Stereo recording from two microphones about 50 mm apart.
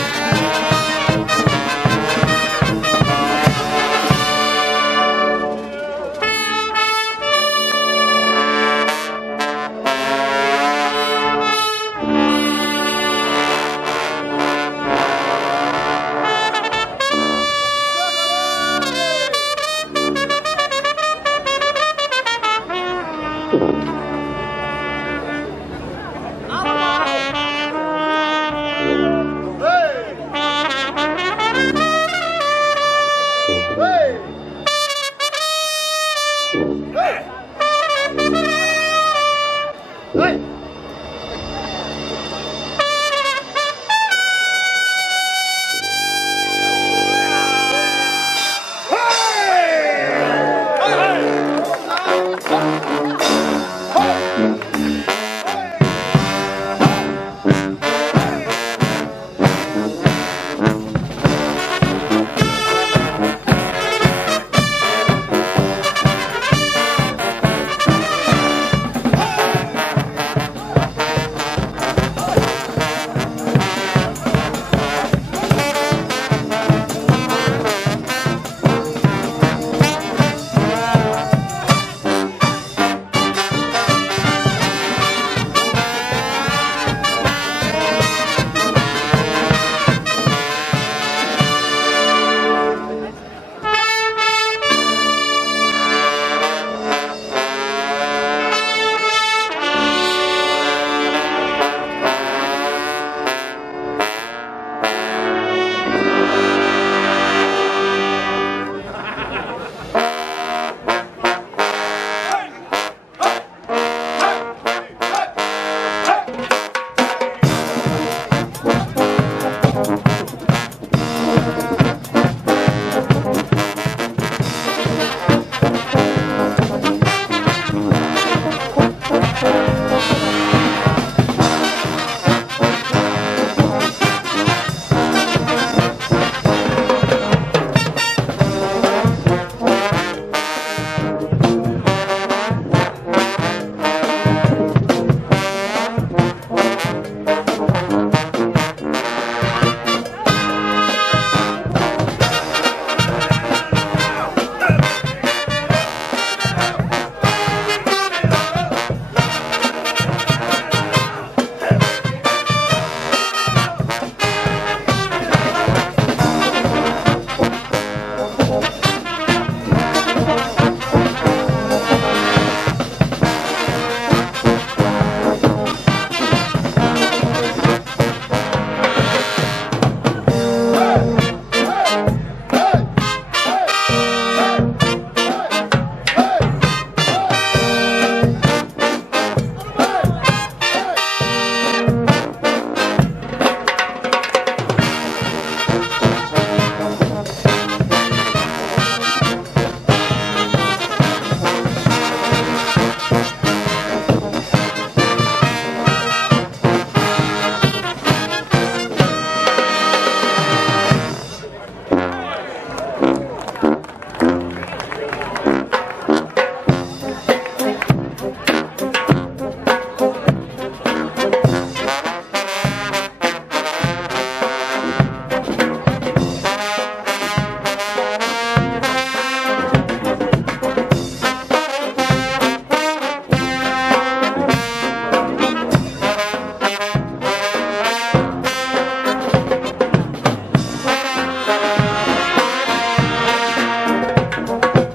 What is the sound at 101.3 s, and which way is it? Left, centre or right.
Music, centre.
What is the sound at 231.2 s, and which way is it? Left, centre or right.
Brass instrument, centre.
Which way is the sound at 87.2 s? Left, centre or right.
Centre.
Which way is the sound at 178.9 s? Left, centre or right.
Centre.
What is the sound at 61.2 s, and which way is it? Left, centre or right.
Music, centre.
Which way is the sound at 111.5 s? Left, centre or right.
Centre.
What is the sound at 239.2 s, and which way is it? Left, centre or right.
Music, right.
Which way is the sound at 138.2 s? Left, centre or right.
Centre.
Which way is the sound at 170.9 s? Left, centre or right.
Centre.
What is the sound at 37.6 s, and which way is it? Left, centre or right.
Trumpet, centre.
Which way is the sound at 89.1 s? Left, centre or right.
Centre.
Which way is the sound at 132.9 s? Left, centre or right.
Centre.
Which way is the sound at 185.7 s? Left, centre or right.
Centre.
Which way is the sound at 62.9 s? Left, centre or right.
Right.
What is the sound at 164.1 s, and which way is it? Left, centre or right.
Brass instrument, centre.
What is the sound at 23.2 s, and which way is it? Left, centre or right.
Music, centre.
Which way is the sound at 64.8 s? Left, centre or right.
Right.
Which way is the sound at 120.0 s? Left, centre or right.
Centre.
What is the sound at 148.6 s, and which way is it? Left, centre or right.
Music, centre.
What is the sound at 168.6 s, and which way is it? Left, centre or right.
Music, centre.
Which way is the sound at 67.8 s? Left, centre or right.
Centre.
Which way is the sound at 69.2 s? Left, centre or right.
Right.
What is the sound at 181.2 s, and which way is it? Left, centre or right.
Music, centre.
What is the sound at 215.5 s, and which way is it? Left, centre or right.
Music, left.